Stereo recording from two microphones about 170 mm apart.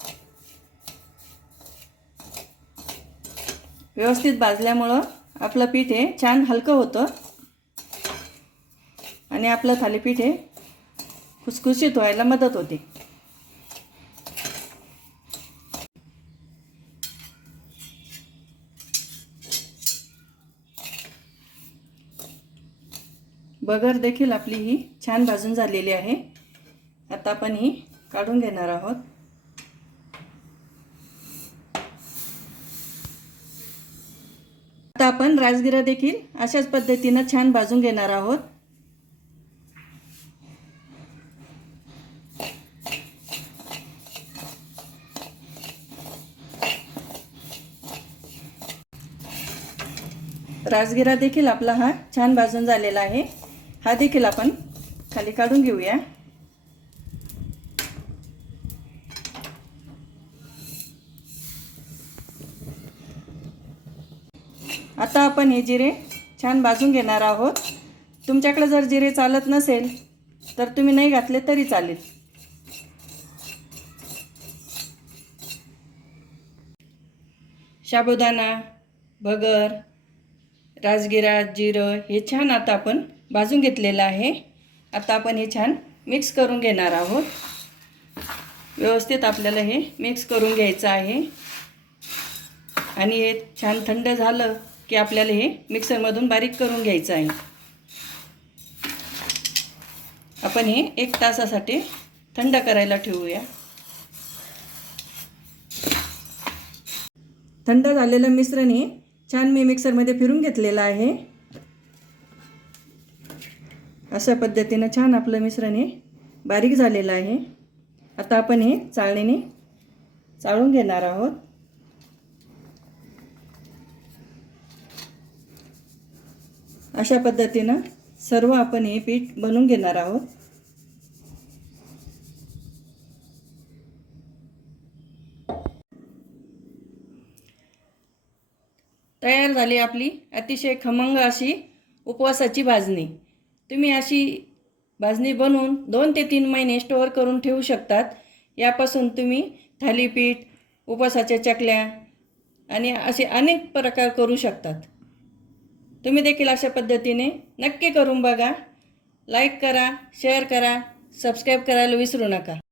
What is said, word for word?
व्यवस्थित भाजल्यामुळं आपलं पीठ हे छान हलकं होतं आणि आपलं थालीपीठ हे खुसखुशीत व्हायला मदत होते. बगर देखील आपली ही छान भाजून झालेली आहे. आता आपण ही काढून घेणार आहोत. आता आपण राजगिरा देखील अशाच पद्धतीने छान भाजून घेणार आहोत. राजगिरा देखील आपला हा छान भाजून झालेला आहे. हा देखील आपण खाली काढून घेऊया. आता आपण हे जिरे छान भाजून घेणार आहोत. तुमच्याकडे जर जिरे चालत नसेल तर तुम्ही नाही घातले तरी चालेल. साबुदाणा, भगर, राजगिरा, जिरं हे छान आता आपण भाजून घेतलेलं आहे. आता आपण हे छान मिक्स करून घेणार आहोत. व्यवस्थित आपल्याला हे मिक्स करून घ्यायचं आहे आणि हे छान थंड झालं की आपल्याला हे मिक्सरमधून बारीक करून घ्यायचं आहे. आपण हे एक तासासाठी थंड करायला ठेवूया. थंड झालेलं मिश्रण हे छान मी मिक्सरमध्ये फिरून घेतलेलं आहे. अशा पद्धतीने छान आपलं मिश्रण हे बारीक झालेलं आहे. आता आपण हे चाळणीने चाळून घेणार आहोत. अशा पद्धतीने सर्व आपण हे पीठ बनवून घेणार आहोत. तयार झाली आपली अतिशय खमंग अशी उपवासाची भाजणी. तुम्ही अशी भाजणी बनवून दोन ते तीन महिने स्टोअर करून ठेवू शकतात. यापासून तुम्ही थालीपीठ, उपवासाच्या चकल्या आणि असे अनेक प्रकार करू शकतात. तुम्ही देखील अशा पद्धतीने नक्की करून बघा. लाईक करा, शेअर करा, सबस्क्राईब करायला विसरू नका.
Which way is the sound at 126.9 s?
45° right (ahead or behind).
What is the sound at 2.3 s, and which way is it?
Cutlery, 5° left (ahead or behind).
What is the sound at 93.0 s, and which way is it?
Speech, 75° left (ahead or behind).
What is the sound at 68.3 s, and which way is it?
Speech, 40° right (ahead or behind).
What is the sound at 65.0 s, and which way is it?
Speech, 40° right (ahead or behind).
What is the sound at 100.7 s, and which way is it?
A woman's voice, 65° left (ahead or behind).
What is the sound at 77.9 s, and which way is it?
A woman's voice, 70° left (ahead or behind).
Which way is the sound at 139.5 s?
55° left (ahead or behind).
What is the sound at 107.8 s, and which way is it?
Speech, 35° right (ahead or behind).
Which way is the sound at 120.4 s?
40° right (ahead or behind).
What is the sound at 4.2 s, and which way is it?
Speech, 35° right (ahead or behind).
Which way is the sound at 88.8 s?
70° left (ahead or behind).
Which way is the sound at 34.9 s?
40° right (ahead or behind).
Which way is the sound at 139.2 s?
55° left (ahead or behind).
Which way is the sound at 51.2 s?
40° right (ahead or behind).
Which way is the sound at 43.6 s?
5° left (ahead or behind).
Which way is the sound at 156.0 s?
55° left (ahead or behind).